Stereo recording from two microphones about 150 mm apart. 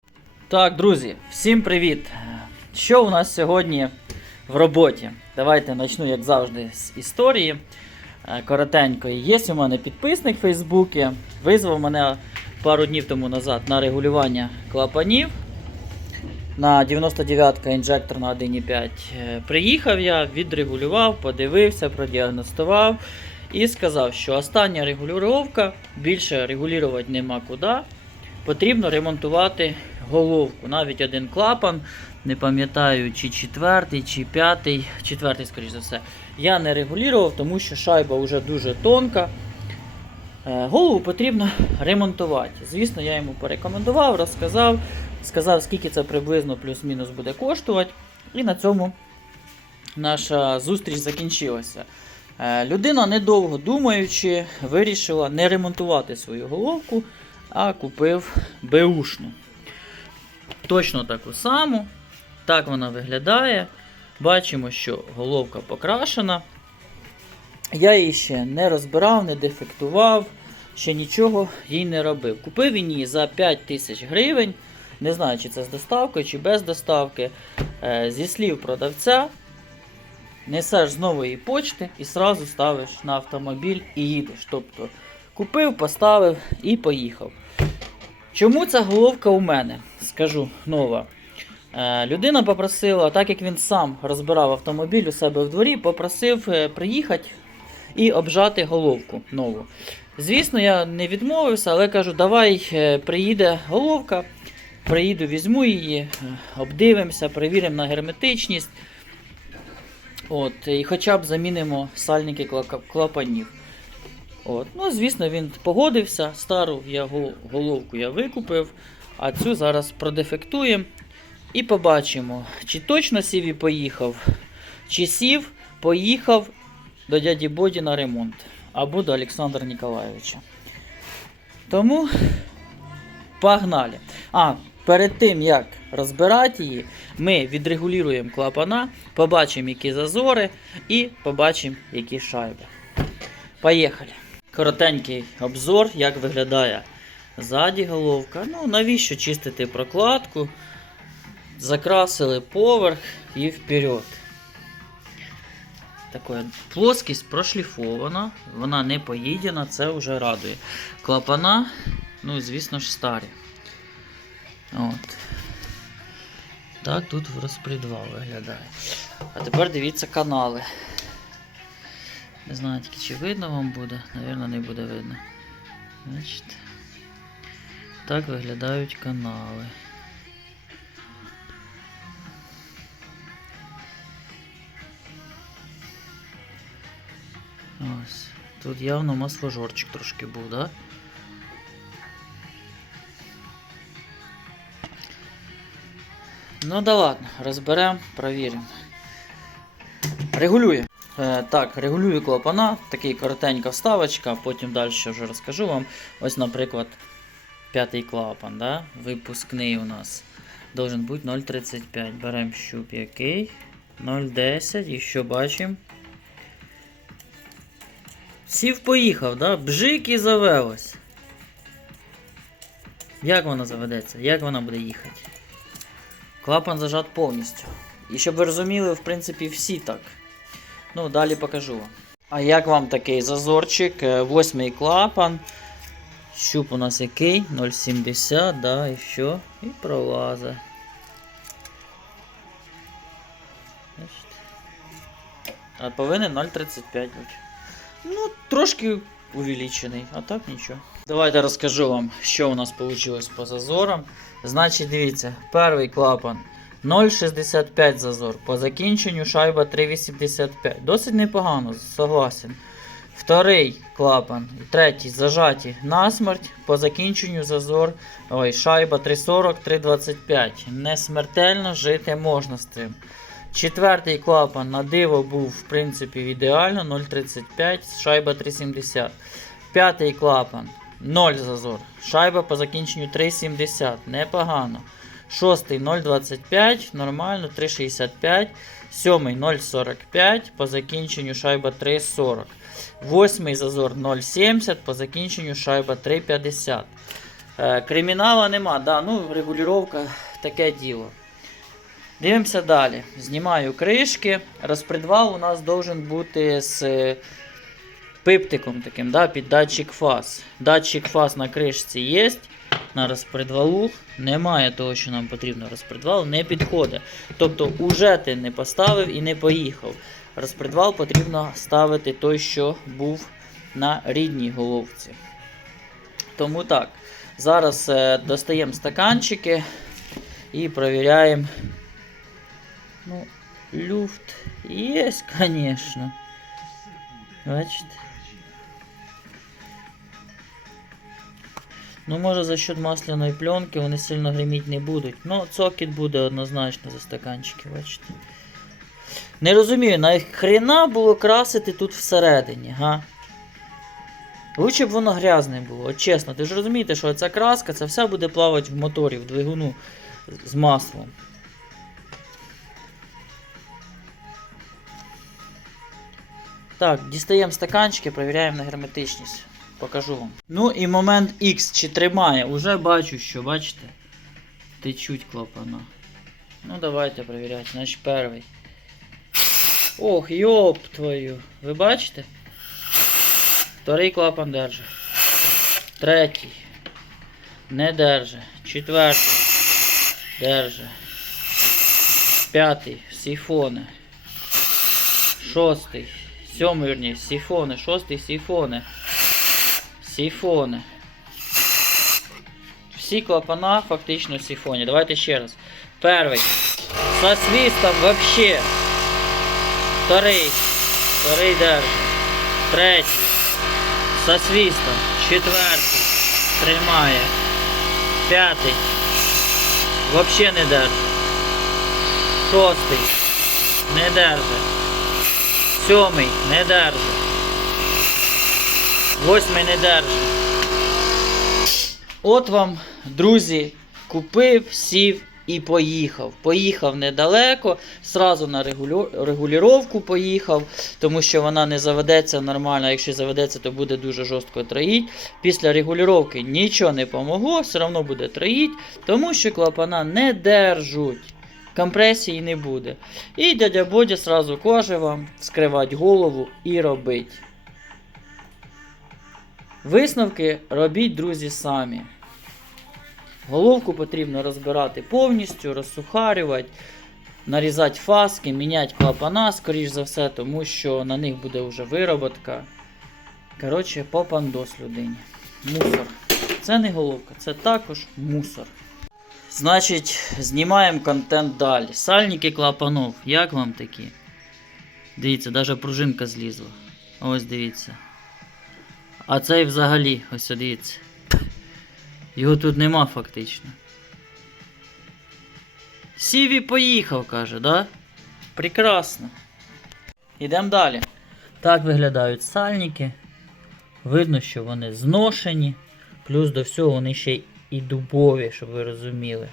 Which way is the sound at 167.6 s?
5° right (ahead or behind).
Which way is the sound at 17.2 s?
15° right (ahead or behind).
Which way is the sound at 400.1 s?
10° right (ahead or behind).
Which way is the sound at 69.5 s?
15° right (ahead or behind).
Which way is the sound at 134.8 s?
20° right (ahead or behind).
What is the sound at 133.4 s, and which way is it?
Speech, centre (ahead or behind).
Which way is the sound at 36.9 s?
25° right (ahead or behind).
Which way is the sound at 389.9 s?
15° right (ahead or behind).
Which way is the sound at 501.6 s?
15° left (ahead or behind).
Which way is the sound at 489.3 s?
10° left (ahead or behind).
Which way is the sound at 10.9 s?
30° right (ahead or behind).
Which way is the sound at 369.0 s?
20° right (ahead or behind).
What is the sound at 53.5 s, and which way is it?
Speech, 10° right (ahead or behind).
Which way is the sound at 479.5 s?
Centre (ahead or behind).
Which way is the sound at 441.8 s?
10° right (ahead or behind).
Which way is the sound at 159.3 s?
15° right (ahead or behind).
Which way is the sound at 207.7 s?
5° left (ahead or behind).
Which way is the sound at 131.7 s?
10° right (ahead or behind).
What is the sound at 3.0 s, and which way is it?
Speech, 10° right (ahead or behind).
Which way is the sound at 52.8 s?
30° right (ahead or behind).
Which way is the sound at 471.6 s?
25° right (ahead or behind).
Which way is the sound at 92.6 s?
5° right (ahead or behind).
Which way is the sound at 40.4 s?
15° right (ahead or behind).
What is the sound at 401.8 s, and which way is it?
Spray, 15° right (ahead or behind).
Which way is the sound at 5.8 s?
35° right (ahead or behind).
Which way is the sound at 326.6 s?
10° left (ahead or behind).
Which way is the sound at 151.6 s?
Centre (ahead or behind).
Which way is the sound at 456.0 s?
30° right (ahead or behind).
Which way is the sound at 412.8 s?
5° right (ahead or behind).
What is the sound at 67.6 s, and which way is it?
Speech, 15° right (ahead or behind).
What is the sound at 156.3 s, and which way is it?
A man's voice, centre (ahead or behind).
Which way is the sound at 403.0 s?
10° right (ahead or behind).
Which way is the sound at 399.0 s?
5° left (ahead or behind).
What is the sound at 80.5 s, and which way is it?
Speech, centre (ahead or behind).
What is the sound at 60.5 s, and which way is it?
Speech, 10° left (ahead or behind).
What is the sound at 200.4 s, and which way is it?
Speech, 5° left (ahead or behind).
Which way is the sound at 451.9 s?
5° right (ahead or behind).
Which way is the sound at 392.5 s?
5° right (ahead or behind).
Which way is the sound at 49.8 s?
5° right (ahead or behind).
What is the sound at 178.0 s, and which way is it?
Speech, centre (ahead or behind).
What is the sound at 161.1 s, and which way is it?
Speech, 20° left (ahead or behind).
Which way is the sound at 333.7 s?
15° left (ahead or behind).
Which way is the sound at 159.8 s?
30° right (ahead or behind).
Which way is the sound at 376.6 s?
15° right (ahead or behind).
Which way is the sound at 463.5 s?
5° left (ahead or behind).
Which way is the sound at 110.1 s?
5° right (ahead or behind).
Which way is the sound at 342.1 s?
10° left (ahead or behind).